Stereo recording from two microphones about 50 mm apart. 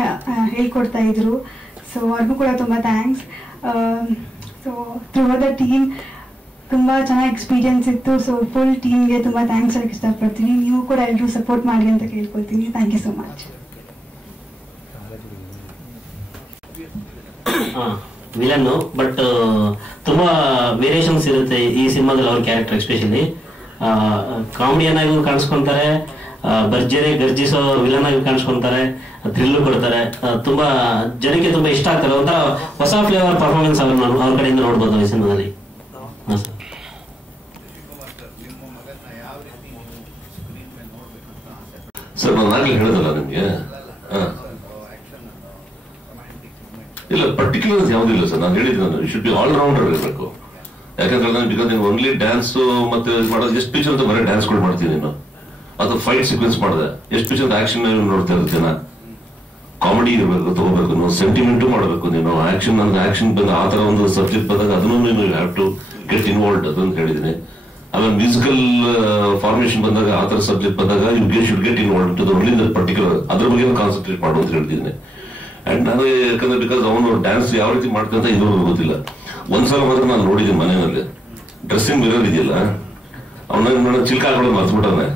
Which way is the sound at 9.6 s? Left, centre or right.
Left.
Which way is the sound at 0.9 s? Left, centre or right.
Centre.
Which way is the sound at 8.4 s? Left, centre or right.
Centre.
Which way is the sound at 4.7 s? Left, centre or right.
Centre.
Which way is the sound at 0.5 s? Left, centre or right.
Centre.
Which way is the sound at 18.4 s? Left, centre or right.
Centre.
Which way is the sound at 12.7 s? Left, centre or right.
Left.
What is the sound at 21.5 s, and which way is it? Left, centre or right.
A man's voice, centre.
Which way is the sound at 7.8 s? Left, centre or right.
Left.